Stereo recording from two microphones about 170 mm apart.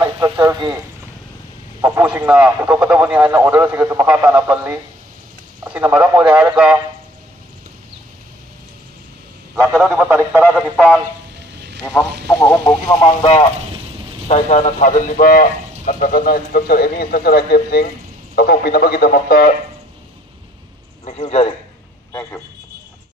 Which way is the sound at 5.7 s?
10° right (ahead or behind).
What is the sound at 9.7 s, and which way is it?
Speech, centre (ahead or behind).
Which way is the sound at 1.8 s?
10° right (ahead or behind).